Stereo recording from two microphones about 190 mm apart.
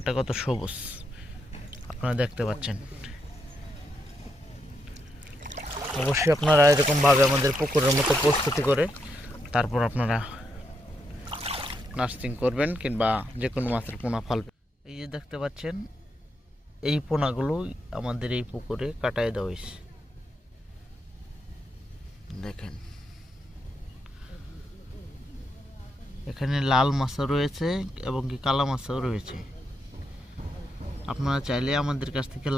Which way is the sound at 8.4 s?
15° left (ahead or behind).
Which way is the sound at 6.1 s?
15° right (ahead or behind).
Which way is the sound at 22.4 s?
5° left (ahead or behind).